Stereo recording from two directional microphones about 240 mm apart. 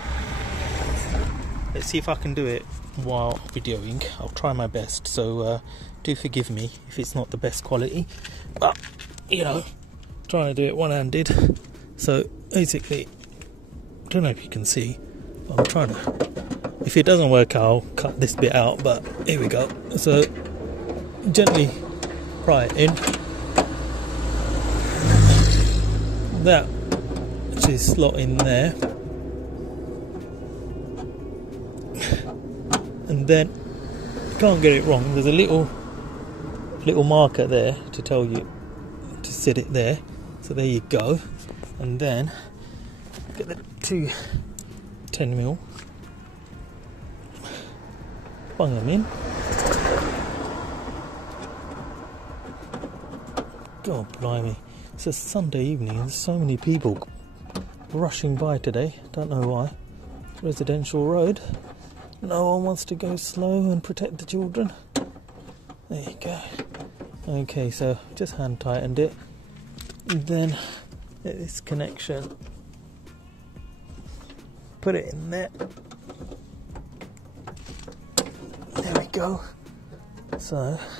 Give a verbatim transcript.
Let's see if I can do it while videoing. I'll try my best, so uh, do forgive me if it's not the best quality, but you know, trying to do it one-handed. So basically, I don't know if you can see, but I'm trying to, if it doesn't work I'll cut this bit out, but here we go. So gently pry it in. That which is slot in there, and then you can't get it wrong, there's a little little marker there to tell you to sit it there, so there you go. And then get the two ten mil, bung them in. God blimey, it's a Sunday evening and there's so many people rushing by today, don't know why. Residential road, no one wants to go slow and protect the children. There you go. Okay, so just hand tightened it, and then get this connection, put it in there, there we go. So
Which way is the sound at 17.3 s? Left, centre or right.
Right.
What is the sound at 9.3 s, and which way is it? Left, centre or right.
Speech, right.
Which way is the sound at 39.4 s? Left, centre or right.
Right.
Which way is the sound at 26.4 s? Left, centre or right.
Right.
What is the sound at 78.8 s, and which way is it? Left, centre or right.
Mechanisms, centre.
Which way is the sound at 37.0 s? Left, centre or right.
Centre.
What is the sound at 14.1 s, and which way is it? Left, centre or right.
Speech, right.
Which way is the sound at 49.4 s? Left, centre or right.
Left.